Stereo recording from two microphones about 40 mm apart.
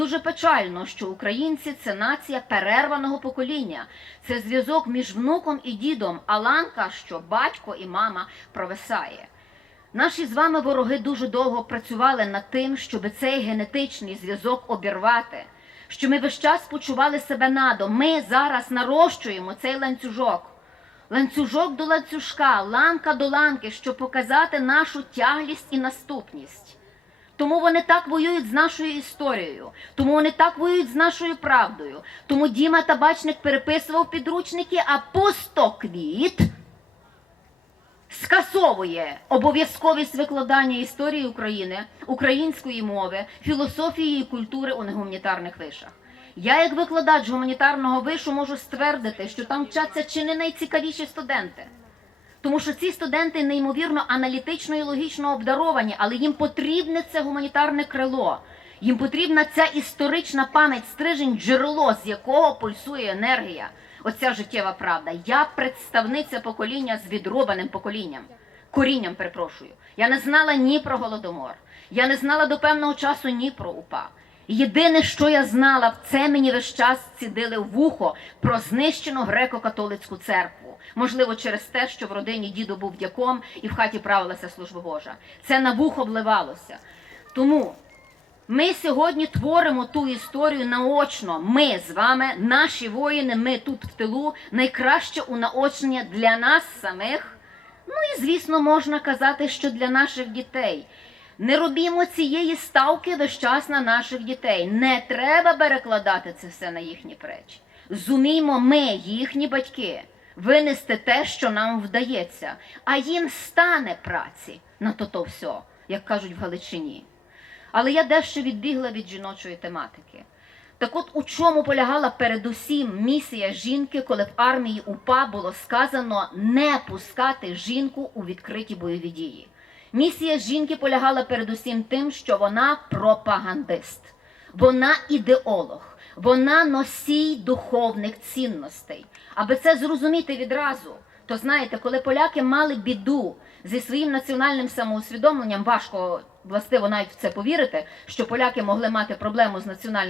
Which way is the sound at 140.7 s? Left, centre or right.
Centre.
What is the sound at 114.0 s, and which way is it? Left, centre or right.
A woman's voice, right.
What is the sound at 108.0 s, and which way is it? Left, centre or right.
A woman's voice, centre.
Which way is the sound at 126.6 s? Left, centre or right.
Centre.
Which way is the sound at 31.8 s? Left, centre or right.
Right.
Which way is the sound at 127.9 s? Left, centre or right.
Right.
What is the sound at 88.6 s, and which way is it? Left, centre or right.
A woman's voice, centre.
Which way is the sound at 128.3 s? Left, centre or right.
Centre.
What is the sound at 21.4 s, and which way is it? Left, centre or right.
A woman's voice, centre.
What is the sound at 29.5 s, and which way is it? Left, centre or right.
A woman's voice, right.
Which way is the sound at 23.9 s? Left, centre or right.
Right.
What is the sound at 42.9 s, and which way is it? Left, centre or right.
Speech, centre.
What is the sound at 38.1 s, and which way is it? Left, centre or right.
A woman's voice, centre.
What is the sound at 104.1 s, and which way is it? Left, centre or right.
A woman's voice, right.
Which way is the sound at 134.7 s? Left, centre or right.
Centre.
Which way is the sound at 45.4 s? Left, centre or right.
Right.